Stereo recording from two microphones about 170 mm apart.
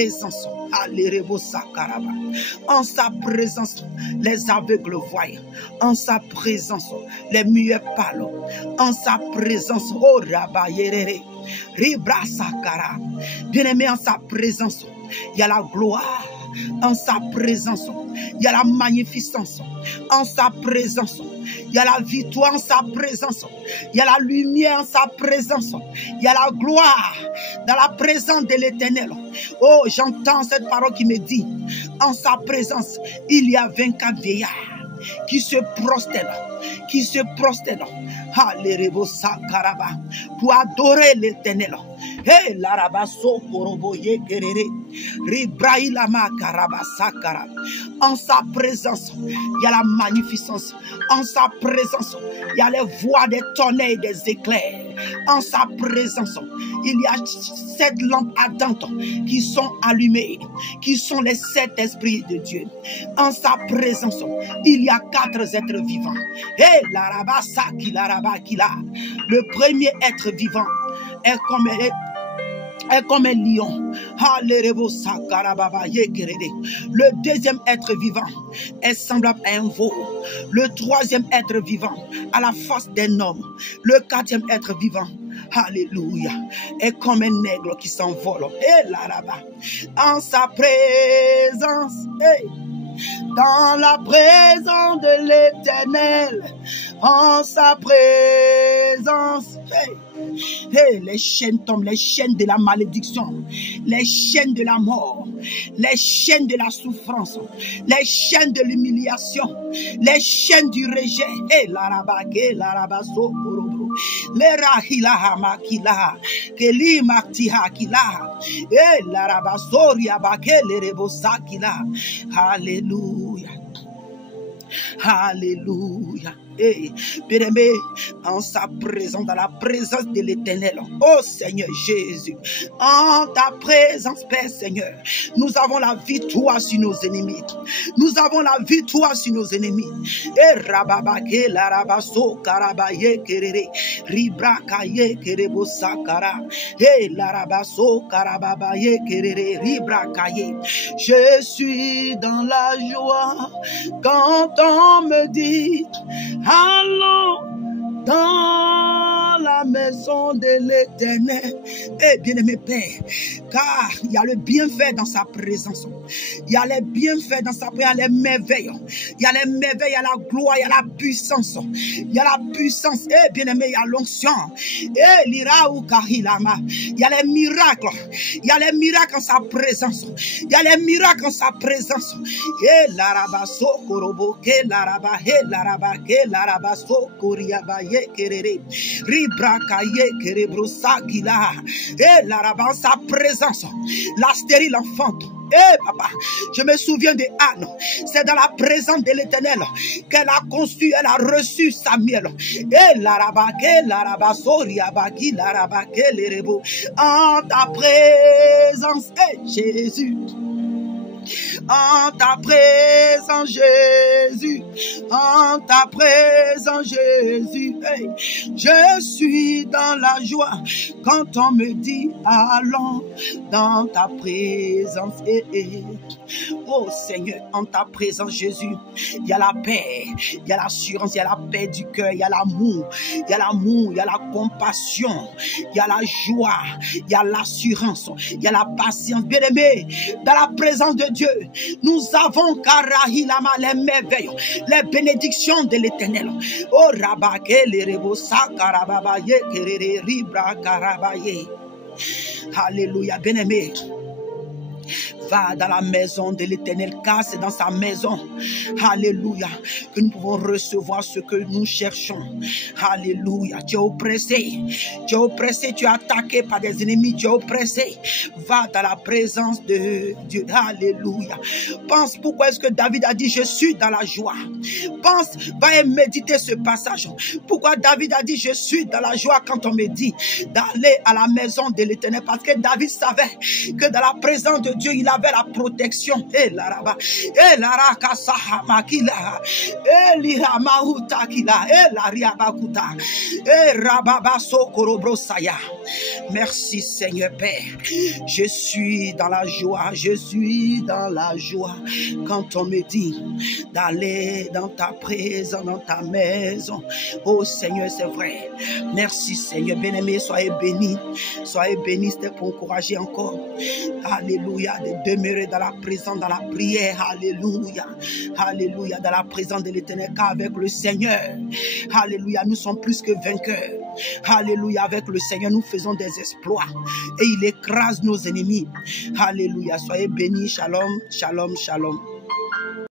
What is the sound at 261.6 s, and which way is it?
Music, 45° left (ahead or behind).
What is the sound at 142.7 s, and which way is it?
Music, 60° left (ahead or behind).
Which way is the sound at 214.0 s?
50° left (ahead or behind).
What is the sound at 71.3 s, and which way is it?
Speech, 50° left (ahead or behind).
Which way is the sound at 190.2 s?
50° left (ahead or behind).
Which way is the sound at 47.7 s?
35° left (ahead or behind).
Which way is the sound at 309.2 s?
45° left (ahead or behind).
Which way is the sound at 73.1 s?
40° left (ahead or behind).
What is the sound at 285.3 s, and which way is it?
Music, 45° left (ahead or behind).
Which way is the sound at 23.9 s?
45° left (ahead or behind).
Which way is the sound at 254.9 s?
50° left (ahead or behind).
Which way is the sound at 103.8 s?
50° left (ahead or behind).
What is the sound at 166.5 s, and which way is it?
Speech, 45° left (ahead or behind).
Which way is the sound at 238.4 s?
50° left (ahead or behind).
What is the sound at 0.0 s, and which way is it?
Speech, 50° left (ahead or behind).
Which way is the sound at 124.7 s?
50° left (ahead or behind).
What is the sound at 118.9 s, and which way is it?
Speech, 50° left (ahead or behind).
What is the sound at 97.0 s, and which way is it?
Speech, 45° left (ahead or behind).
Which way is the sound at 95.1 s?
45° left (ahead or behind).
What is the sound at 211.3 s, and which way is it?
Music, 50° left (ahead or behind).